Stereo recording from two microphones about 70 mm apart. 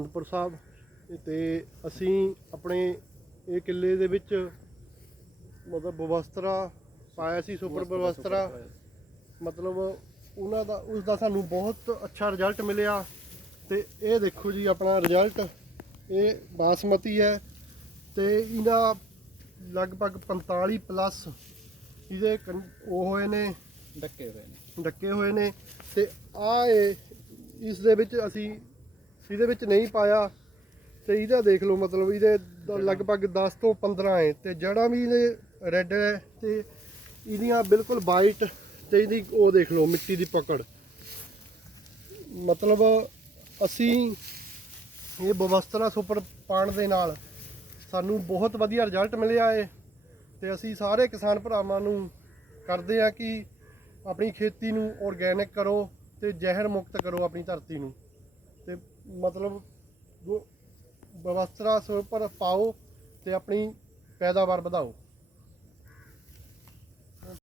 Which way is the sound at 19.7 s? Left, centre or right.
Right.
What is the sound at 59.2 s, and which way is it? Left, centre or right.
Speech, right.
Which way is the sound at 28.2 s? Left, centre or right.
Right.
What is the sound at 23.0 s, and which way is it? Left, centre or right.
Speech, right.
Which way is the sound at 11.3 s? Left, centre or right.
Right.